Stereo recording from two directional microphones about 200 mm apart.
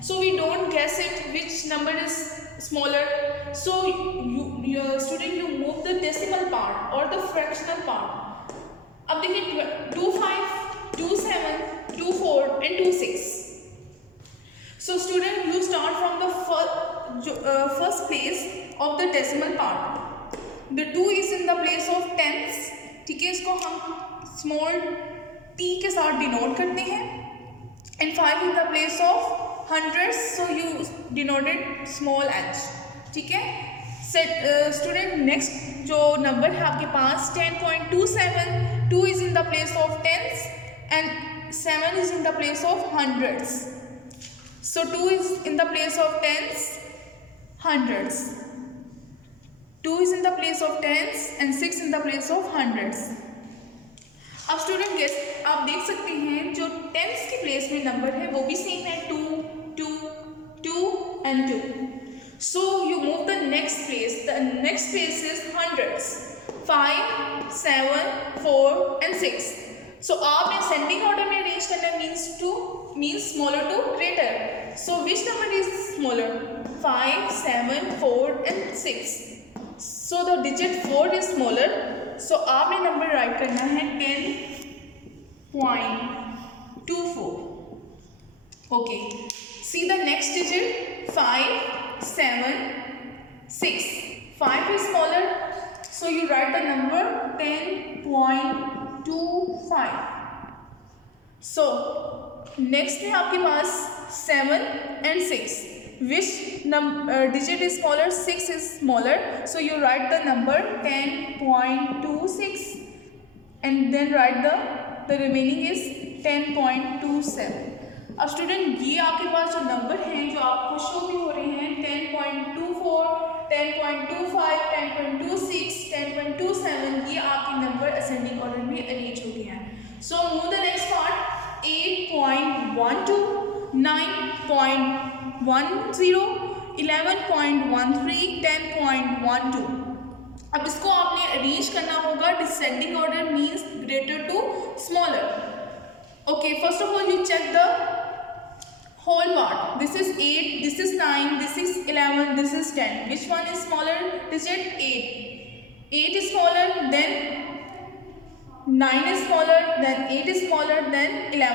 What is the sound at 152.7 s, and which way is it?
A woman's voice, 60° left (ahead or behind).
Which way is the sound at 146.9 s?
65° left (ahead or behind).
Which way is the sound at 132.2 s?
60° left (ahead or behind).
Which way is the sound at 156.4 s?
60° left (ahead or behind).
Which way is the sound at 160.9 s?
60° left (ahead or behind).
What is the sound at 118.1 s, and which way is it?
A woman's voice, 60° left (ahead or behind).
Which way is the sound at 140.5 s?
65° left (ahead or behind).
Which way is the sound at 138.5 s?
70° left (ahead or behind).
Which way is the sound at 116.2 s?
55° left (ahead or behind).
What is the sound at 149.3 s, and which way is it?
A woman's voice, 70° left (ahead or behind).